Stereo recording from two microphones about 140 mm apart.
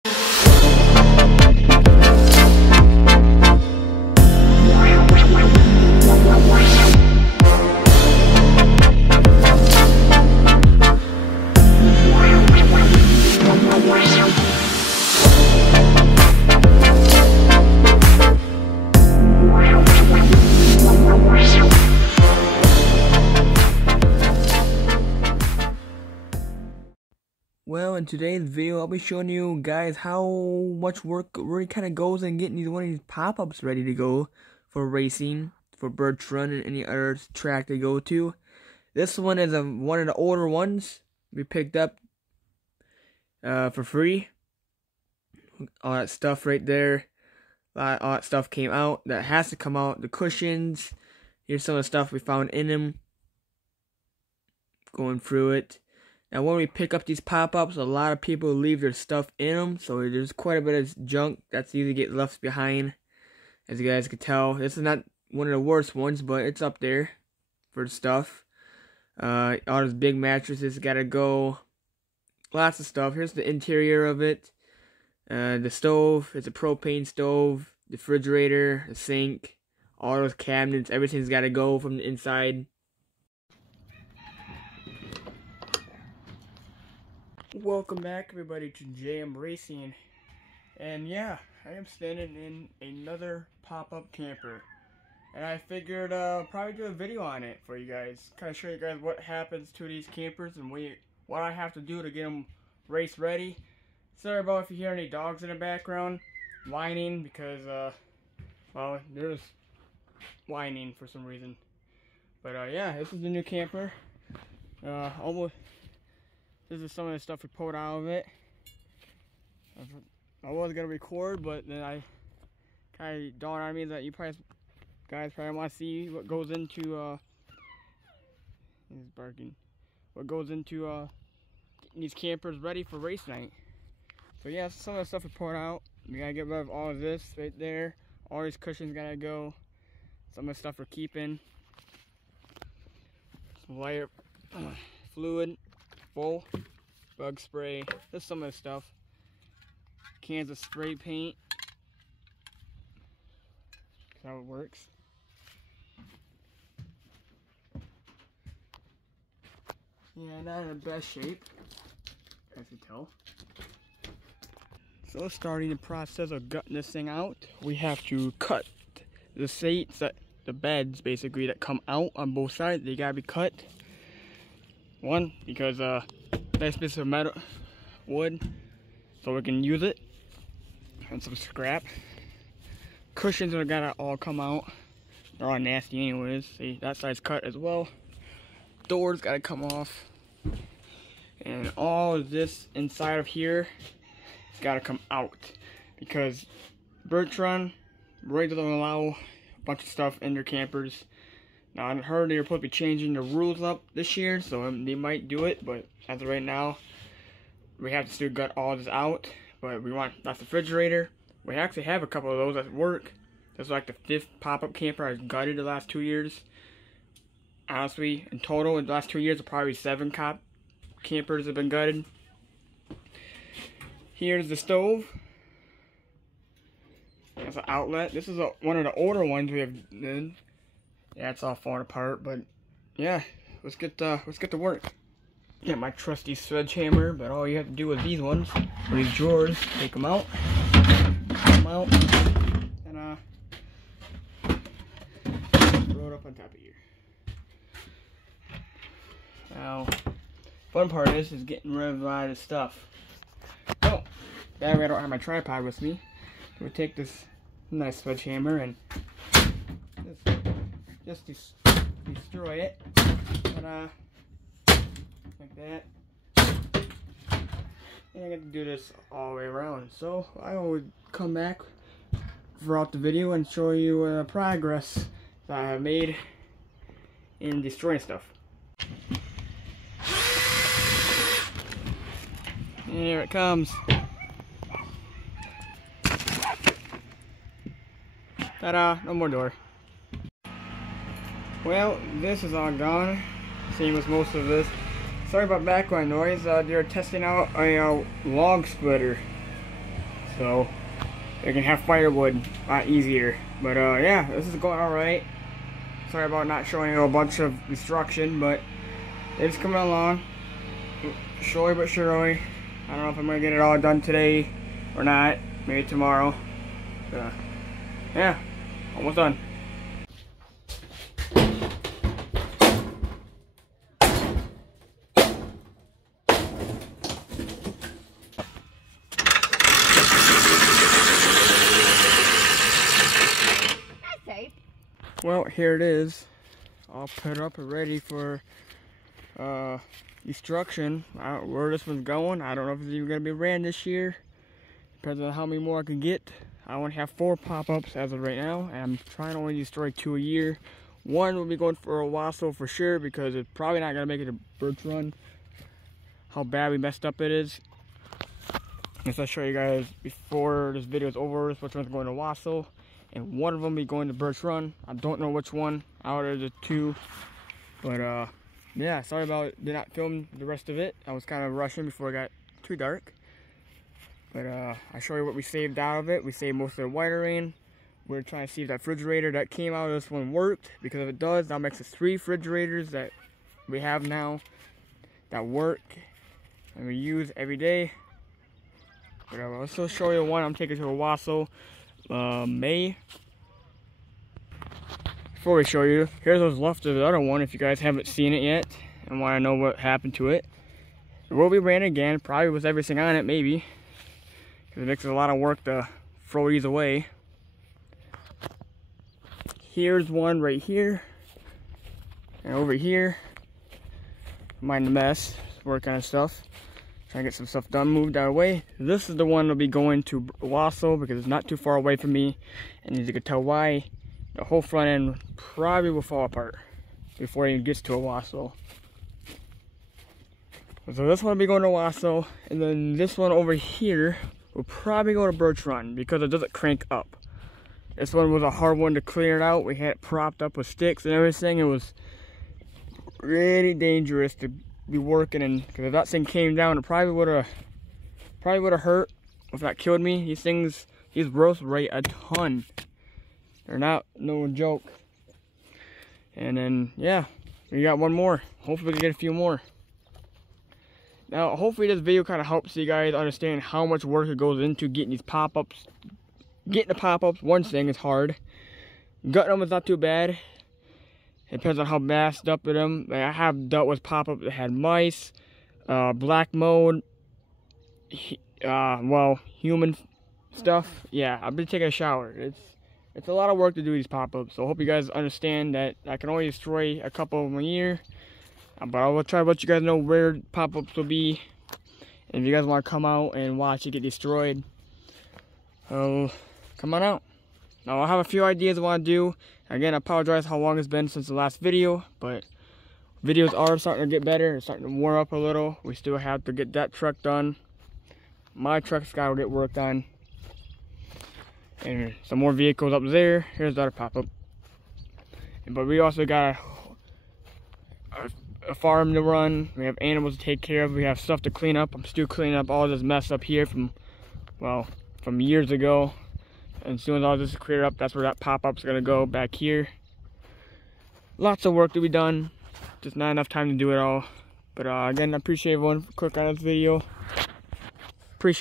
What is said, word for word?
Well, in today's video, I'll be showing you guys how much work really kind of goes in getting these one of these pop-ups ready to go for racing, for Birch Run and any other track to go to. This one is a, one of the older ones we picked up uh, for free. All that stuff right there, all that stuff came out that has to come out. The cushions, here's some of the stuff we found in them. Going through it. Now, when we pick up these pop-ups, a lot of people leave their stuff in them, so there's quite a bit of junk that's easy to get left behind. As you guys can tell, this is not one of the worst ones, but it's up there for stuff. Uh, all those big mattresses gotta go. Lots of stuff. Here's the interior of it. Uh, the stove, it's a propane stove. The refrigerator, the sink, all those cabinets, everything's gotta go from the inside. Welcome back, everybody, to J M Racing, and yeah, I am standing in another pop-up camper, and I figured uh, probably do a video on it for you guys, kind of show you guys what happens to these campers and we, what I have to do to get them race ready. Sorry about if you hear any dogs in the background whining, because uh, well, there's whining for some reason, but uh, yeah, this is the new camper. Uh, almost. This is some of the stuff we pulled out of it. I was gonna record, but then I kind of dawned on me that you probably guys probably want to see what goes into uh, he's barking. What goes into uh, getting these campers ready for race night. So yeah, some of the stuff we pulled out. We gotta get rid of all of this right there. All these cushions gotta go. Some of the stuff we're keeping. Some lighter uh, fluid. Full bug spray. This is some of the stuff. Cans of spray paint. That's how it works. Yeah, not in the best shape, as you tell. So, starting the process of gutting this thing out, we have to cut the seats, that the beds basically that come out on both sides. They gotta be cut. One, because uh, nice bits of metal, wood, so we can use it, and some scrap. Cushions are gotta all come out. They're all nasty anyways. See, that side's cut as well. Doors gotta come off, and all of this inside of here has gotta come out because Birch Run really doesn't allow a bunch of stuff in their campers. Now, I heard they were supposed to be changing the rules up this year, so um, they might do it, but as of right now, we have to still gut all this out. But we want, that's the refrigerator. We actually have a couple of those at work. This is like the fifth pop-up camper I've gutted the last two years. Honestly, in total, in the last two years, probably seven cop campers have been gutted. Here's the stove. That's an outlet. This is a, one of the older ones we have done. Yeah, it's all falling apart, but yeah, let's get uh, let's get to work. Get my trusty sledgehammer, but all you have to do with these ones, or these drawers, take them out, take them out, and uh, throw it up on top of here. Now, fun part of this is getting rid of a lot of stuff. Oh, that way I don't have my tripod with me. We take this nice sledgehammer and just Just destroy it, but uh, like that. And I got to do this all the way around. So I will come back throughout the video and show you uh, progress that I have made and destroying stuff. Here it comes. Ta-da! No more door. Well, this is all gone. Same as most of this. Sorry about background noise. Uh, they're testing out a uh, log splitter, so they can have firewood a lot easier. But uh, yeah, this is going all right. Sorry about not showing you a bunch of destruction, but it's coming along slowly but surely. I don't know if I'm gonna get it all done today or not. Maybe tomorrow. Uh, yeah, almost done. Well, here it is, all put up and ready for uh, destruction. I don't know where this one's going. I don't know if it's even going to be ran this year. Depends on how many more I can get. I only have four pop-ups as of right now, and I'm trying to only destroy two a year. One will be going for a Wasso for sure, because it's probably not going to make it a Birch Run. How badly messed up it is. Guess I'll show you guys before this video is over which one's going to Wasso. And one of them be going to Birch Run. I don't know which one out of the two, but uh, yeah. Sorry about did not film the rest of it. I was kind of rushing before it got too dark. But uh, I'll show you what we saved out of it. We saved most of the wiring. We're trying to see if that refrigerator that came out of this one worked, because if it does, that makes it three refrigerators that we have now that work and we use every day. But I'll also show you one I'm taking to a Wasso. Uh, May. Before we show you, here's what's left of the other one if you guys haven't seen it yet and want to know what happened to it. It will be ran again, probably with everything on it, maybe, because it makes it a lot of work to throw these away. Here's one right here, and over here, mind the mess, work on stuff. Trying to get some stuff done, moved out of the way. This is the one that'll be going to Wasso because it's not too far away from me. And as you can tell why, the whole front end probably will fall apart before it even gets to a Wasso. So this one will be going to Wasso, and then this one over here will probably go to Birch Run because it doesn't crank up. This one was a hard one to clear it out. We had it propped up with sticks and everything. It was really dangerous to be working, and because if that thing came down, it probably would have probably would have hurt if that killed me. These things, these growths weigh a ton. They're not no joke. And then yeah, we got one more. Hopefully we can get a few more. Now hopefully this video kind of helps you guys understand how much work it goes into getting these pop-ups. Getting the pop-ups, one thing is hard. Gutting them is not too bad. It depends on how messed up with them. Like I have dealt with pop-ups that had mice, uh, black mold, uh, well, human stuff. Yeah, I've been taking a shower. It's it's a lot of work to do these pop-ups. So I hope you guys understand that I can only destroy a couple of them a year. But I will try to let you guys know where pop-ups will be. And if you guys want to come out and watch it get destroyed, uh, come on out. Now I have a few ideas I want to do. Again, I apologize how long it's been since the last video, but videos are starting to get better. It's starting to warm up a little. We still have to get that truck done. My truck's got to get worked on. And some more vehicles up there. Here's the other pop-up. But we also got a, a, a farm to run. We have animals to take care of. We have stuff to clean up. I'm still cleaning up all this mess up here from, well, from years ago. And as soon as all this is cleared up, that's where that pop-up's gonna go, back here. Lots of work to be done. Just not enough time to do it all. But uh, again, I appreciate everyone for clicking on this video. Appreciate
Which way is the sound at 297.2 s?
15° left (ahead or behind).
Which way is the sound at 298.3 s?
10° right (ahead or behind).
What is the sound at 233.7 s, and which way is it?
Speech, 15° left (ahead or behind).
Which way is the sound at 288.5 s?
30° left (ahead or behind).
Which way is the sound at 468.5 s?
10° right (ahead or behind).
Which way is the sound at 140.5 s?
10° left (ahead or behind).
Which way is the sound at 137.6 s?
5° left (ahead or behind).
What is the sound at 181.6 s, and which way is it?
Speech, 10° left (ahead or behind).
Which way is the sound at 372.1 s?
15° left (ahead or behind).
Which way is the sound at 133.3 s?
25° left (ahead or behind).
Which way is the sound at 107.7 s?
25° left (ahead or behind).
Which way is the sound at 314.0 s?
20° left (ahead or behind).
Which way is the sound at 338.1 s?
10° left (ahead or behind).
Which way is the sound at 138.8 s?
5° right (ahead or behind).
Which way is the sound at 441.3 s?
30° left (ahead or behind).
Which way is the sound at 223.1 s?
5° left (ahead or behind).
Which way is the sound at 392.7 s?
15° left (ahead or behind).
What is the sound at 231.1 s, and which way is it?
Speech, 10° left (ahead or behind).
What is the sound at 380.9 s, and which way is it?
Speech, 30° left (ahead or behind).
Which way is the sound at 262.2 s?
10° right (ahead or behind).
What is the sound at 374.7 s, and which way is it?
Speech, 35° left (ahead or behind).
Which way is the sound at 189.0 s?
10° right (ahead or behind).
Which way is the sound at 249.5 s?
20° left (ahead or behind).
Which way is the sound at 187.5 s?
10° right (ahead or behind).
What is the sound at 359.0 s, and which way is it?
Speech, 15° left (ahead or behind).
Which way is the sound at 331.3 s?
15° right (ahead or behind).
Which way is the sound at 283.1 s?
25° left (ahead or behind).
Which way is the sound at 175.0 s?
5° left (ahead or behind).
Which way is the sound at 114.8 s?
10° left (ahead or behind).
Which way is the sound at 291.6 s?
20° left (ahead or behind).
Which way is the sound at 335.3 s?
10° left (ahead or behind).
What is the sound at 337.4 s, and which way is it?
Speech, 25° left (ahead or behind).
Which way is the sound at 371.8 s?
Centre (ahead or behind).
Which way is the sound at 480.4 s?
15° right (ahead or behind).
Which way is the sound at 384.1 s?
30° left (ahead or behind).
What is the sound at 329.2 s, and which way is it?
Mechanisms, 15° left (ahead or behind).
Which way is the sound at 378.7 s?
15° left (ahead or behind).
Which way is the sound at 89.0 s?
20° left (ahead or behind).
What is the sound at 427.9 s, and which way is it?
Speech, 20° left (ahead or behind).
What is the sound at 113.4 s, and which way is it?
Speech, 5° left (ahead or behind).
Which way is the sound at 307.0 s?
20° left (ahead or behind).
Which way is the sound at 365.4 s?
Centre (ahead or behind).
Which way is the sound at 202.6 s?
20° left (ahead or behind).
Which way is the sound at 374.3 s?
30° left (ahead or behind).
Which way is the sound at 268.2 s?
10° right (ahead or behind).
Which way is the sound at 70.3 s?
30° right (ahead or behind).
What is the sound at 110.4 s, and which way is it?
Speech, 10° left (ahead or behind).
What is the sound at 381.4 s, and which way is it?
Speech, 15° left (ahead or behind).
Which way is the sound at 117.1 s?
Centre (ahead or behind).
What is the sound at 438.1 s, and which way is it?
Speech, 25° left (ahead or behind).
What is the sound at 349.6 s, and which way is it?
Speech, 5° left (ahead or behind).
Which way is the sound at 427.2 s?
35° left (ahead or behind).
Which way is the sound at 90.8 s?
10° left (ahead or behind).